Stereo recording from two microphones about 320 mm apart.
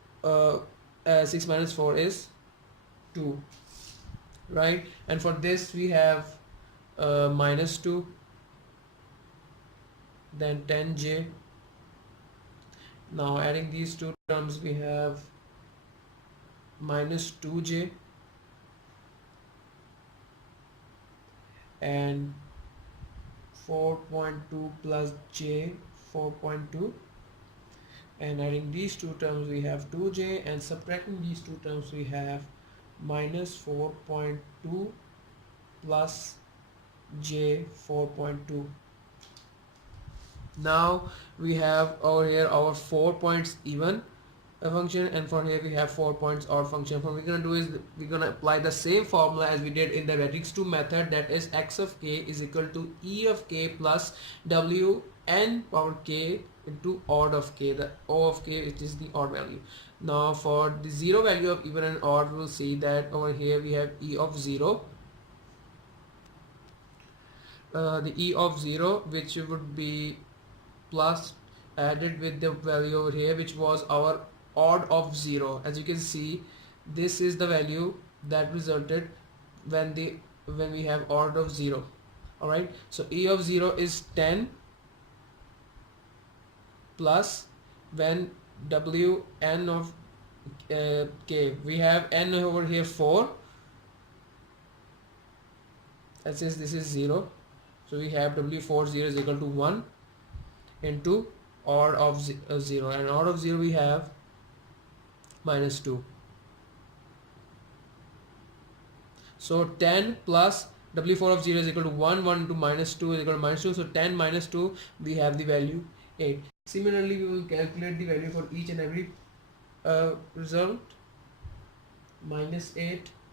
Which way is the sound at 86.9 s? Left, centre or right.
Centre.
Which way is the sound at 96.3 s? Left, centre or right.
Centre.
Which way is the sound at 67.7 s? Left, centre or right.
Centre.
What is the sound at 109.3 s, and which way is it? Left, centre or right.
A man's voice, centre.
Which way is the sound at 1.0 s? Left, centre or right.
Centre.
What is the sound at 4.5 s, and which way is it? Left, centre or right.
Speech, centre.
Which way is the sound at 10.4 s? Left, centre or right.
Right.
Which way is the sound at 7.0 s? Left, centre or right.
Centre.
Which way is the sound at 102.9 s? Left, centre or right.
Centre.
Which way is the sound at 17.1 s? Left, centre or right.
Centre.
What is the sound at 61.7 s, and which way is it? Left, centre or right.
Speech, centre.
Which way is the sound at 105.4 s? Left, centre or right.
Centre.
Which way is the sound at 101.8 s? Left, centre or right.
Centre.